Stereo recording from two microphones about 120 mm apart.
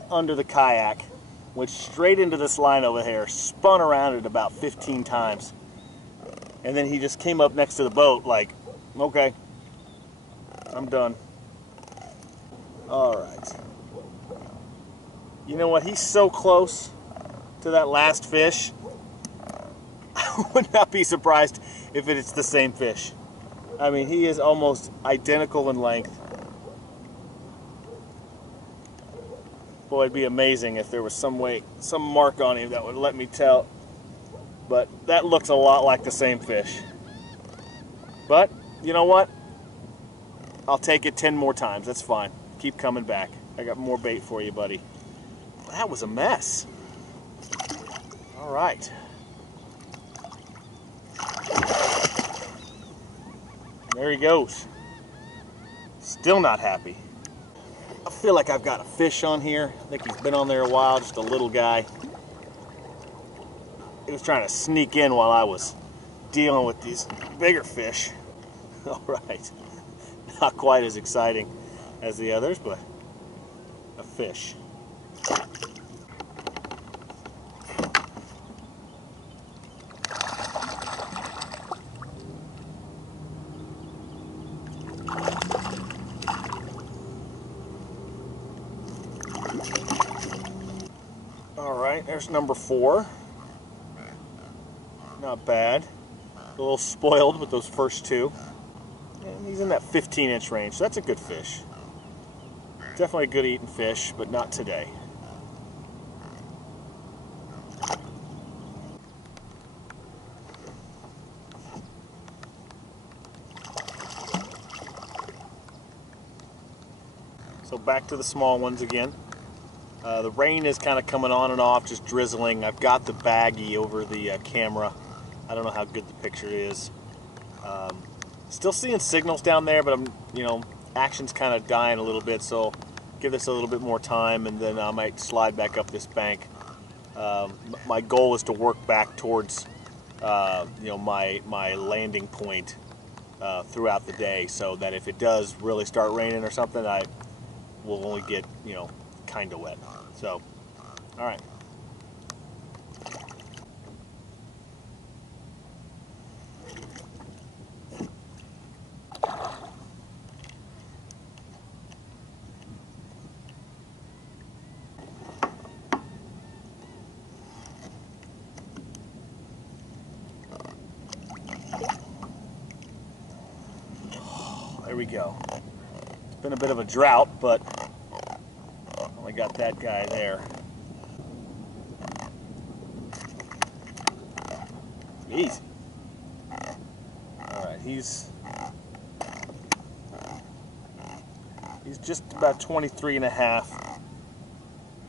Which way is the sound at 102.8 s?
30° left (ahead or behind).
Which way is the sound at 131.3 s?
35° left (ahead or behind).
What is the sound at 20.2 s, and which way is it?
Speech, 30° left (ahead or behind).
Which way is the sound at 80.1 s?
5° left (ahead or behind).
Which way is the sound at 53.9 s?
30° left (ahead or behind).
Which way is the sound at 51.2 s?
30° left (ahead or behind).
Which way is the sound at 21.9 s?
25° left (ahead or behind).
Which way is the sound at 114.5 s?
30° left (ahead or behind).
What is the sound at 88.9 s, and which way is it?
Boat, 30° left (ahead or behind).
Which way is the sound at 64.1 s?
30° left (ahead or behind).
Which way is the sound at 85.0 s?
30° left (ahead or behind).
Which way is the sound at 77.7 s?
30° left (ahead or behind).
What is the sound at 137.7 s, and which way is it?
Speech, 30° left (ahead or behind).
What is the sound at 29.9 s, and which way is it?
Speech, 35° left (ahead or behind).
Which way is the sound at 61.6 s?
25° left (ahead or behind).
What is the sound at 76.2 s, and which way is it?
Computer keyboard, 35° left (ahead or behind).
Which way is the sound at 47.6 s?
30° left (ahead or behind).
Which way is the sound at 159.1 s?
55° left (ahead or behind).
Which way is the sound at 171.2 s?
30° left (ahead or behind).